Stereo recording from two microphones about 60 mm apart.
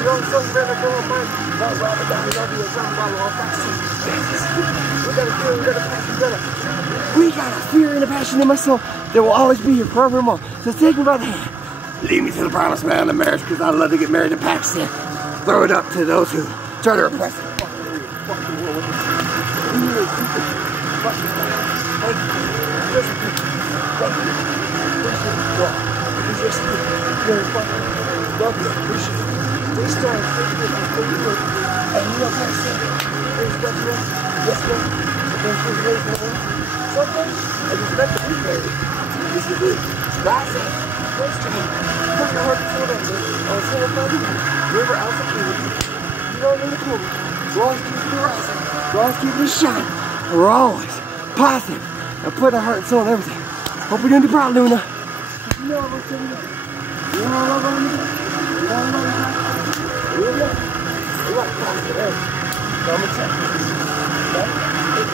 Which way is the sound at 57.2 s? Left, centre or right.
Right.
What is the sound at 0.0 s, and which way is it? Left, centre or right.
Speech, right.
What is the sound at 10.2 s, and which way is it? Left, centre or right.
Speech, centre.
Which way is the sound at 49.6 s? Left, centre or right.
Centre.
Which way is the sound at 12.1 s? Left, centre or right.
Right.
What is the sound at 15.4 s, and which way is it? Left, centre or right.
Speech, centre.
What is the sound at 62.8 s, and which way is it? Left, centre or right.
Vehicle, right.